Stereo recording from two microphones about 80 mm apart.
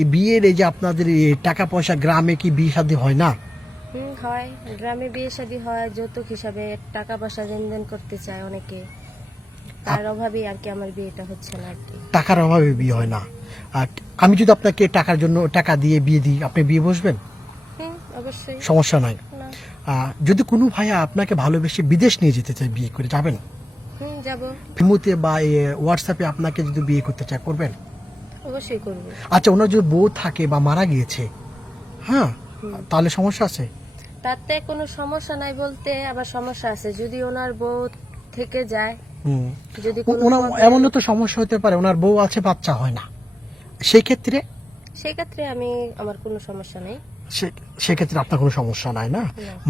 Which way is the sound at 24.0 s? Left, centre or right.
Right.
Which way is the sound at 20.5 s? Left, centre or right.
Centre.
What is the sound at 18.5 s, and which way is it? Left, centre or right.
Speech, centre.